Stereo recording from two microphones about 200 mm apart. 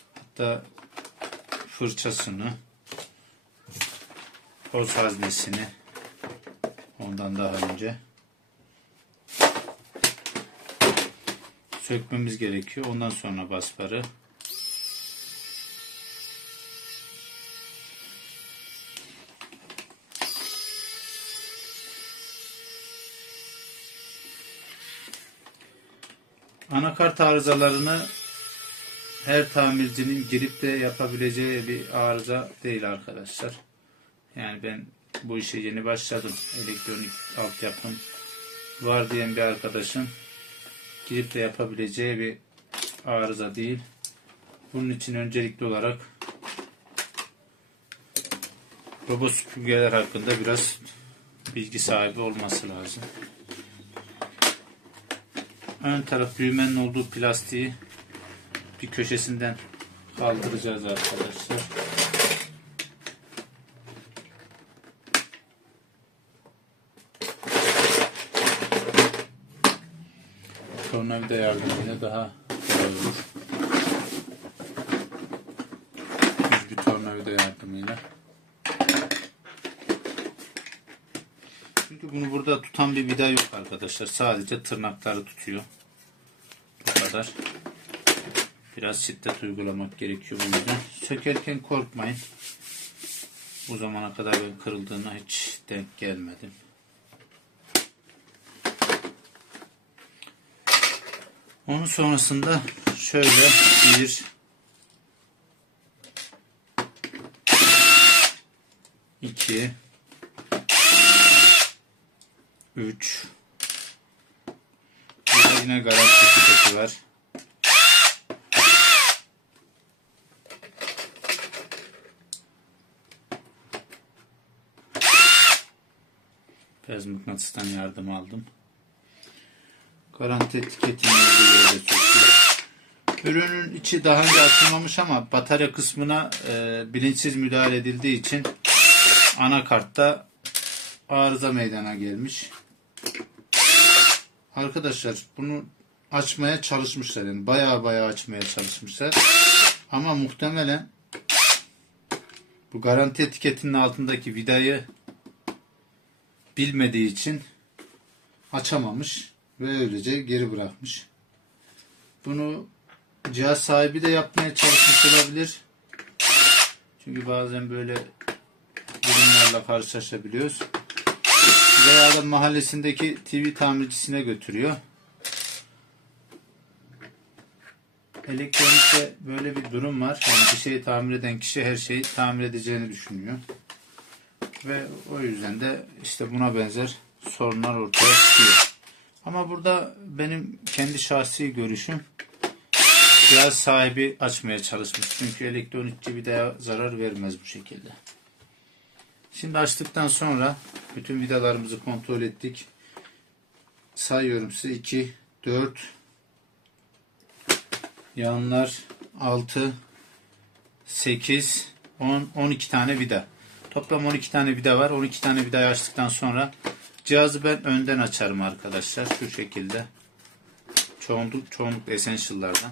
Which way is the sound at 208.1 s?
40° right (ahead or behind).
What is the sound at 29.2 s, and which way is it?
Speech, 45° right (ahead or behind).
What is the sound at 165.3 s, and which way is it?
Speech, 40° right (ahead or behind).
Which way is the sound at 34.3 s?
40° right (ahead or behind).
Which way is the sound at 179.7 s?
35° right (ahead or behind).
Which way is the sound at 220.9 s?
45° right (ahead or behind).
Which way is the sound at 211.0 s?
40° right (ahead or behind).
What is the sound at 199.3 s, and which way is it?
Speech, 50° right (ahead or behind).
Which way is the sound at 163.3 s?
35° right (ahead or behind).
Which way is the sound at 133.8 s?
40° right (ahead or behind).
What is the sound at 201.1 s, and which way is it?
Speech, 45° right (ahead or behind).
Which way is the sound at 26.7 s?
45° right (ahead or behind).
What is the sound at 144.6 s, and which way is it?
Speech, 40° right (ahead or behind).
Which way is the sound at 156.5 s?
45° right (ahead or behind).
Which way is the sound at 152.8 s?
40° right (ahead or behind).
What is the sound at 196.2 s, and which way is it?
Speech, 40° right (ahead or behind).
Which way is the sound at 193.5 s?
40° right (ahead or behind).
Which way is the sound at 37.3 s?
40° right (ahead or behind).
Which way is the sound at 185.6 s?
45° right (ahead or behind).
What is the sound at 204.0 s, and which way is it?
Speech, 45° right (ahead or behind).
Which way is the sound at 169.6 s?
40° right (ahead or behind).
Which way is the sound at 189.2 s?
40° right (ahead or behind).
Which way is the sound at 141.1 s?
40° right (ahead or behind).